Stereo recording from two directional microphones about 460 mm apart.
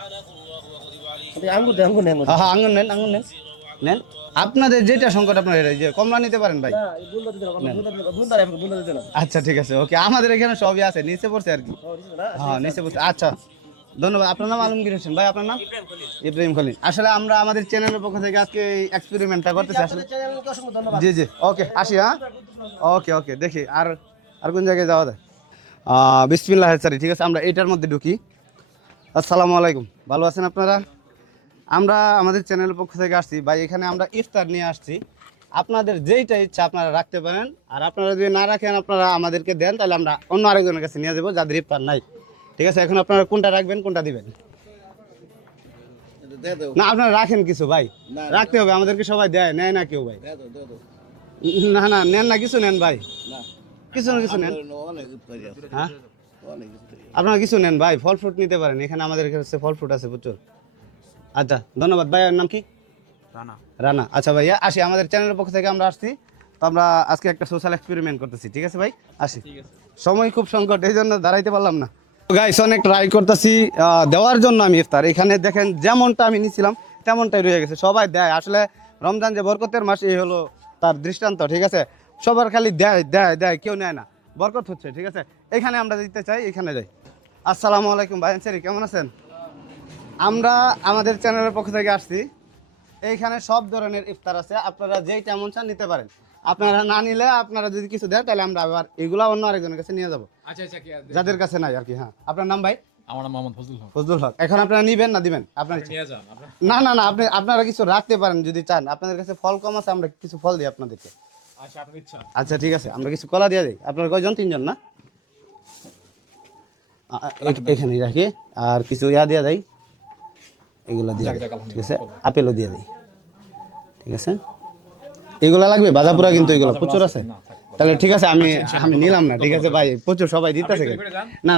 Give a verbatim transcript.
আঙ্গুর দেন আঙ্গুর নেন হ্যাঁ হ্যাঁ আঙ্গুর নেন আঙ্গুর নেন নেন আপনাদের যেটা সংকট আপনারা যে কমলা নিতে পারেন ভাই না বুন্দা দিতে না বুন্দা বুন্দা বুন্দা দিতে না আচ্ছা ঠিক আছে ওকে আমাদের এখানে সবই আছে নিচে পড়ছে আর কি হ্যাঁ নিচে পড়ছে আচ্ছা ধন্যবাদ আপনার নাম আলমগীর হোসেন ভাই আপনার নাম ইব্রাহিম খলিল আসলে আমরা আমাদের চ্যানেলের পক্ষ থেকে আজকে এই এক্সপেরিমেন্টটা করতেছি আসলে জি জি ওকে আসি হ্যাঁ ওকে ওকে দেখি আর আর কোন জায়গায় যাওয়া যায় বিসমিল্লাহ সারি ঠিক আছে আমরা এইটার মধ্যে ঢুকি আসসালামু আলাইকুম ভালো আছেন আপনারা আমরা আমাদের চ্যানেলের পক্ষ থেকে আসছি ভাই এখানে আমরা ইফতার নিয়ে আসছি আপনাদের যেইটা ইচ্ছা আপনারা রাখতে পারেন আর আপনারা যদি না রাখেন আপনারা আমাদেরকে দেন তাহলে আমরা অন্য আরেকজনের কাছে নিয়ে যাবো যাদের ইফতার নাই ঠিক আছে এখন আপনারা কোনটা রাখবেন কোনটা দিবেন না আপনারা রাখেন কিছু ভাই রাখতে হবে আমাদেরকে সবাই দেয় নেয় না কেউ ভাই না না নেন না কিছু নেন ভাই কিছু না কিছু নেন হ্যাঁ আপনারা কিছু নেন ভাই ফল ফ্রুট নিতে পারেন এখানে আমাদের কাছে ফল ফ্রুট আছে প্রচুর আচ্ছা ধন্যবাদ ভাইয়ের নাম কি রানা রানা আচ্ছা ভাইয়া আসি আমাদের চ্যানেলের পক্ষ থেকে আমরা আসছি তো আমরা আজকে একটা সোশ্যাল এক্সপেরিমেন্ট করতেছি ঠিক আছে ভাই আসি সময় খুব সংকট এই জন্য দাঁড়াইতে পারলাম না গাইস অনেক ট্রাই করতেছি দেওয়ার জন্য আমি ইফতার এখানে দেখেন যেমনটা আমি নিয়েছিলাম তেমনটাই রয়ে গেছে সবাই দেয় আসলে রমজান যে বরকতের মাস এই হলো তার দৃষ্টান্ত ঠিক আছে সবার খালি দেয় দেয় দেয় কেউ নেয় না বরকত হচ্ছে ঠিক আছে এখানে আমরা দিতে চাই এখানে যাই আসসালামু আলাইকুম ভাই আনসারি কেমন আছেন আমরা আমাদের চ্যানেলের পক্ষ থেকে আসছি এইখানে সব ধরনের ইফতার আছে আপনারা যেই তেমন চান নিতে পারেন আপনারা না নিলে আপনারা যদি কিছু দেন তাহলে আমরা আবার এগুলা অন্য আরেকজনের কাছে নিয়ে যাবো আচ্ছা আচ্ছা যাদের কাছে নাই আর কি হ্যাঁ আপনার নাম ভাই আমার নাম মোহাম্মদ ফজলুল হক ফজলুল হক এখন আপনারা নিবেন না দিবেন আপনারা নিয়ে যান না না না আপনি আপনারা কিছু রাখতে পারেন যদি চান আপনাদের কাছে ফল কম আছে আমরা কিছু ফল দিই আপনাদেরকে আচ্ছা আপনার ইচ্ছা আচ্ছা ঠিক আছে আমরা কিছু কলা দিয়ে দিই আপনারা কয়জন তিনজন না এখানে রাখি আর কিছু ইয়া দিয়ে দেই এগুলো দিয়ে ঠিক আছে আপেলও দিয়ে দিই ঠিক আছে এগুলো লাগবে বাজাপুরা কিন্তু এগুলো প্রচুর আছে তাহলে ঠিক আছে আমি আমি নিলাম না ঠিক আছে ভাই প্রচুর সবাই দিতেছে না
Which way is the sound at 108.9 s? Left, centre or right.
Right.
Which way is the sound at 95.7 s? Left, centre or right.
Right.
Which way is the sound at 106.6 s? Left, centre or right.
Right.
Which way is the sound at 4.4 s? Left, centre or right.
Right.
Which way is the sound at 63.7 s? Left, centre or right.
Right.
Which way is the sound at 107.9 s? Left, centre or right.
Right.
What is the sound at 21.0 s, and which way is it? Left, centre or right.
A man's voice, right.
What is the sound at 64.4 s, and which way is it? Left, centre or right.
Speech, right.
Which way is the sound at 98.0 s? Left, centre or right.
Right.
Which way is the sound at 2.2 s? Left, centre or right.
Right.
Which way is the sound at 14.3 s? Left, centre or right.
Centre.